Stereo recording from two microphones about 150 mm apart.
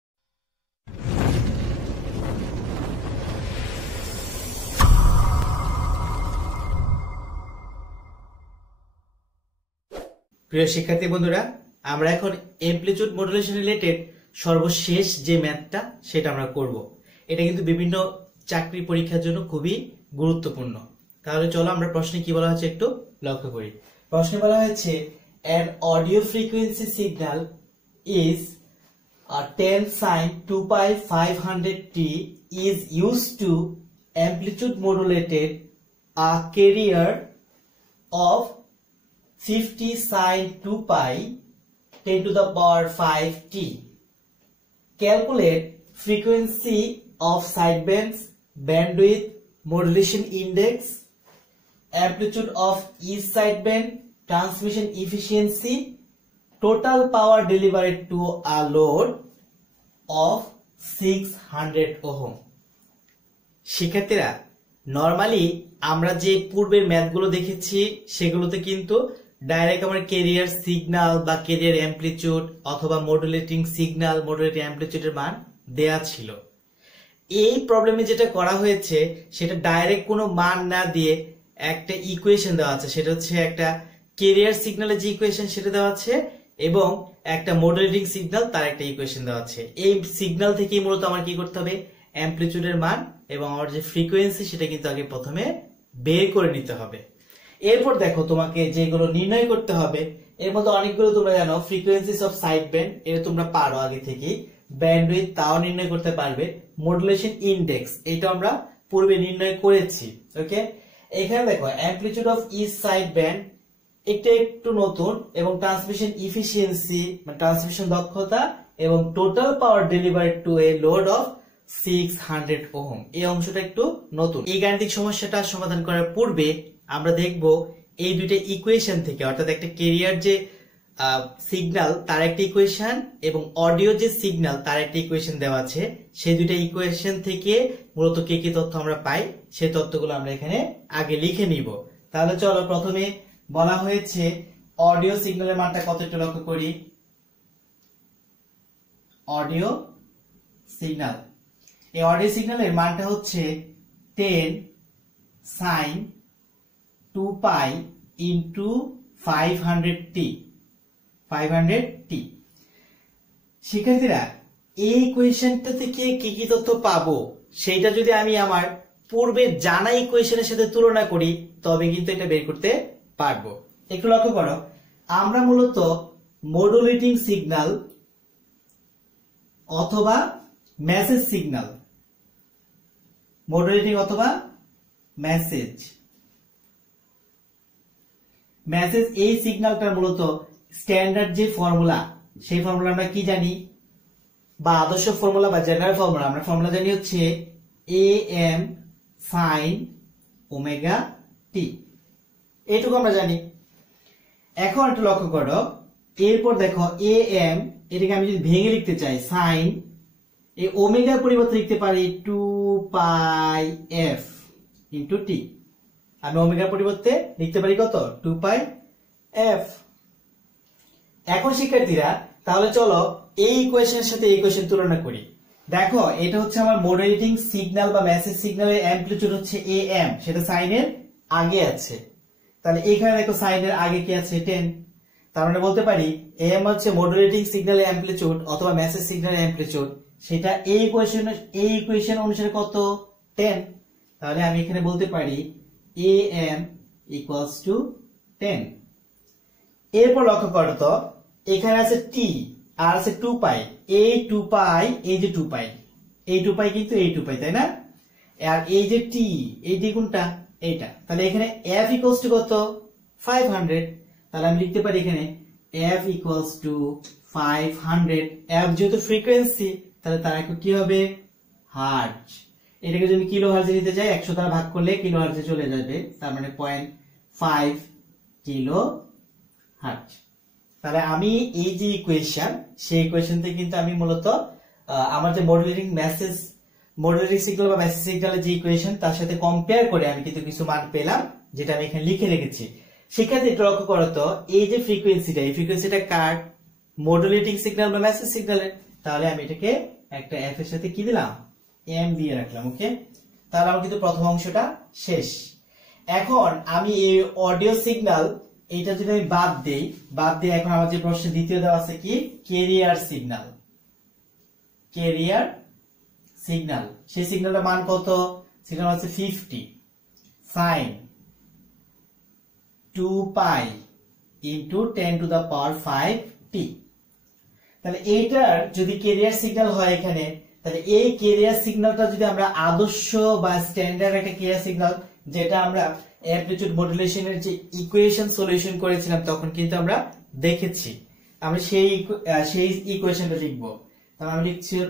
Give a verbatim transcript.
প্রিয় শিক্ষার্থী বন্ধুরা, আমরা এখন অ্যামপ্লিটিউড মডুলেশন রিলেটেড সর্বশেষ যে ম্যাথটা সেটা আমরা করব। এটা কিন্তু বিভিন্ন চাকরি পরীক্ষার জন্য খুবই গুরুত্বপূর্ণ। তাহলে চলো আমরা প্রশ্নে কি বলা হচ্ছে একটু লক্ষ্য করি। প্রশ্নে বলা হয়েছে an audio frequency signal is a ten sin two pi five hundred t is used to amplitude modulated a carrier of fifty sin two pi ten to the power five t. Calculate frequency of sidebands, bandwidth, modulation index, amplitude of each sideband, transmission efficiency, total power delivered to a load of six hundred ohm. শিক্ষার্থীরা, normally আমরা যে পূর্বের ম্যাথগুলো দেখেছি সেগুলোতে কিন্তু direct আমরা career signal বা ক্যারিয়ার অ্যামপ্লিটিউড অথবা মডুলেটিং সিগন্যাল, মডুলেটিং অ্যামপ্লিটিউডের মান দেয়া ছিল। এই প্রবলেমে যেটা করা হয়েছে সেটা ডাইরেক্ট কোনো মান না দিয়ে একটা ইকুয়েশন দেওয়া আছে, সেটা হচ্ছে একটা ক্যারিয়ার সিগন্যালের যে ইকুয়েশন সেটা দেওয়া আছে এবং একটা মডুলেটিং সিগন্যাল তার একটা ইকুয়েশন দেওয়া আছে। এই সিগন্যাল থেকেই মূলত আমার কি করতে হবে, অ্যামপ্লিটিউডের মান এবং আমার যে ফ্রিকোয়েন্সি সেটা কিন্তু আগে প্রথমে বের করে নিতে হবে। এরপর দেখো তোমাকে যেগুলো নির্ণয় করতে হবে এর মধ্যে অনেকগুলো তোমরা জানো, ফ্রিকোয়েন্সিস অফ সাইড ব্যান্ড এটা তোমরা পারো আগে থেকেই, ব্যান্ডউইথ তাও নির্ণয় করতে পারবে, মডুলেশন ইন্ডেক্স এটা আমরা পূর্বে নির্ণয় করেছি। ওকে, এখানে দেখো amplitude of each side band এটা একটু নতুন এবং ট্রান্সমিশন ইফিসিয়েন্সি মানে ট্রান্সমিশন দক্ষতা এবং total power delivered two A load of six hundred ohm, এই অংশটা একটু নতুন। এই গাণিতিক সমস্যাটা সমাধান করার পূর্বে আমরা দেখব এই দুইটা ইকুয়েশন থেকে, অর্থাৎ একটা ক্যারিয়ার যে সিগন্যাল তার একটা ইকুয়েশন এবং অডিও যে সিগন্যাল তার একটা ইকুয়েশন দেওয়া আছে, সেই দুইটা ইকুয়েশন থেকে মূলত কি কি তথ্য আমরা পাই সেই তথ্যগুলো আমরা এখানে আগে লিখে নিব। তাহলে চলো প্রথমে বলা হয়েছে অডিও সিগন্যালের মানটা কত একটু লক্ষ্য করি। অডিও সিগন্যাল, এই অডিও সিগন্যালের মানটা হচ্ছে ten sign two pi into five hundred টি ফাইভ হান্ড্রেড টি। শিক্ষার্থীরা, এই ইকুয়েশনটা থেকে কি কি তথ্য পাবো সেইটা যদি আমি আমার পূর্বে জানা ইকুয়েশনের সাথে তুলনা করি তবে কিন্তু এটা বের করতে পারবো। একটু লক্ষ্য করো, আমরা মূলত মডুলেটিং সিগন্যাল অথবা মেসেজ সিগন্যাল, মডুলেটিং অথবা মেসেজ মেসেজ এই সিগন্যালটা মূলত স্ট্যান্ডার্ড যে ফর্মুলা, সেই ফর্মুলা আমরা কি জানি, বা আদর্শ ফর্মুলা বা জেনারেল ফর্মুলা, আমরা ফর্মুলা জানি হচ্ছে A M sine omega t, এইটুকু আমরা জানি। এখন একটু লক্ষ্য করো, এরপর দেখো এ এম, এটাকে আমি যদি ভেঙে লিখতে চাই সাইন, এই ওমেগার পরিবর্তে লিখতে পারি টু পাই এফ ইন্টু টি। আমি ওমেগার পরিবর্তে লিখতে পারি কত, টু পাই এফ। এখন শিক্ষার্থীরা তাহলে চলো এই ইকুয়েশনের সাথে এই ইকুয়েশন তুলনা করি। দেখো এটা হচ্ছে আমার মডুলেটিং সিগন্যাল বা মেসেজ সিগন্যালের অ্যামপ্লিটিউড হচ্ছে এ এম, সেটা সাইনের আগে আছে। তাহলে এখানে দেখো সাইনের আগে কি আছে, টেন। তার মানে বলতে পারি এম হচ্ছে মডুলেটিং সিগন্যালের অ্যামপ্লিটিউড অথবা মেসেজ সিগন্যালের অ্যামপ্লিটিউড, সেটা এই ইকুয়েশন এই ইকুয়েশন অনুসারে কত, টেন। তাহলে আমি এখানে বলতে পারি A M equals to ten. এরপর লক্ষ্য করো তো, এখানে আছে টি আর আছে টু পাই, এই টু পাই এই যে টু পাই, এই টু পাই কিন্তু এই টু পাই, তাই না? আর এই যে টি, এই টি কোনটা, এইটা। তাহলে এখানে এফ ইকুয়ালস টু কত, ফাইভ হান্ড্রেড। তাহলে আমি লিখতে পারি এখানে F equals to five hundred. F যেহেতু ফ্রিকোয়েন্সি, তাহলে তার একক কি হবে, হার্জ। এটাকে যদি কিলো হার্জে নিতে চাই, একশো দ্বারা ভাগ করলে কিলো হার্জে চলে যাবে, তার মানে পয়েন্ট ফাইভ কিলো হার্জ। তাহলে আমি এই যে ইকুয়েশন, সেই ইকুয়েশন থেকে কিন্তু আমি মূলত আমার যে মডুলেটিং মেসেজ মডুলেটিং সিগন্যাল বা মেসেজ সিগন্যালের যে ইকুয়েশন, তার সাথে কম্পেয়ার করে আমি কিন্তু কিছু মান পেলাম, যেটা আমি এখানে লিখে রেখেছি। সেক্ষেত্রে একটু লক্ষ্য করো তো, এই যে ফ্রিকোয়েন্সিটা, এই ফ্রিকোয়েন্সিটা কার, মডুলেটিং সিগন্যাল বা মেসেজ সিগন্যালের। তাহলে আমি এটাকে একটা এফ এর সাথে কি দিলাম, এম দিয়ে রাখলাম। ওকে, তাহলে আমার কিন্তু প্রথম অংশটা শেষ। এখন আমি এই অডিও সিগন্যাল, এইটা যদি আমি বাদ দেই, বাদ দিয়ে এখন আমার যে প্রশ্নে দ্বিতীয় দেওয়া আছে কি, ক্যারিয়ার সিগন্যাল। ক্যারিয়ার সিগন্যাল, সেই সিগন্যালটার মান কত, সিগন্যাল হচ্ছে fifty sign two pi into ten to the power five টি। তাহলে এইটার যদি ক্যারিয়ার সিগন্যাল হয় এখানে, তাহলে এই ক্যারিয়ার সিগন্যালটা যদি আমরা আদর্শ বা স্ট্যান্ডার্ড একটা ক্যারিয়ার সিগন্যাল, যেটা আমরা অ্যামপ্লিটিউড মডুলেশনের যে ইকুয়েশন সলিউশন করেছিলাম তখন কিন্তু আমরা দেখেছি, আমরা সেই সেই ইকুয়েশনটা লিখবো। তাহলে আমি লিখছি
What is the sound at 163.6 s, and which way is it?
A man's voice, 15° right (ahead or behind).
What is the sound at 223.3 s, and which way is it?
A man's voice, 25° right (ahead or behind).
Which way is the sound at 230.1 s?
15° right (ahead or behind).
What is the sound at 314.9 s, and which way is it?
Speech, 25° right (ahead or behind).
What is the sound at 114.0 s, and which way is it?
Speech, 35° right (ahead or behind).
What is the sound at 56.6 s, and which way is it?
A man's voice, 5° right (ahead or behind).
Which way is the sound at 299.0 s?
10° right (ahead or behind).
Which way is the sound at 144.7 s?
20° right (ahead or behind).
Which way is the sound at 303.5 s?
25° right (ahead or behind).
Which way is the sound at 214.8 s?
5° right (ahead or behind).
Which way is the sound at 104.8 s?
15° right (ahead or behind).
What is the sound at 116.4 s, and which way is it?
Speech, 20° right (ahead or behind).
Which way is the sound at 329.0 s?
25° right (ahead or behind).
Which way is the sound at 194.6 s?
15° right (ahead or behind).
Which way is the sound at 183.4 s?
20° right (ahead or behind).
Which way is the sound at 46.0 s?
25° right (ahead or behind).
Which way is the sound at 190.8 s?
10° right (ahead or behind).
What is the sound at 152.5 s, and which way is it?
A woman's voice, 15° right (ahead or behind).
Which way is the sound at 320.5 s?
15° right (ahead or behind).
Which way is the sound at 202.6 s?
20° right (ahead or behind).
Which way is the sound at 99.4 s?
30° right (ahead or behind).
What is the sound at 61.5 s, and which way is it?
Speech, 35° right (ahead or behind).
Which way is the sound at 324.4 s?
15° right (ahead or behind).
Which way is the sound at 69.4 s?
Centre (ahead or behind).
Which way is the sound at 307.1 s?
25° right (ahead or behind).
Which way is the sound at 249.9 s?
10° right (ahead or behind).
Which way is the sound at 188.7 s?
10° right (ahead or behind).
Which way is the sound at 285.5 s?
15° right (ahead or behind).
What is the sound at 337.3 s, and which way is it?
Speech, 20° right (ahead or behind).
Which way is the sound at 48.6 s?
15° right (ahead or behind).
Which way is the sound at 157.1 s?
15° right (ahead or behind).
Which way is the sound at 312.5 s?
25° right (ahead or behind).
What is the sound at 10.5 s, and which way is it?
Speech, 5° right (ahead or behind).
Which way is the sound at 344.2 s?
25° right (ahead or behind).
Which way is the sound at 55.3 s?
20° right (ahead or behind).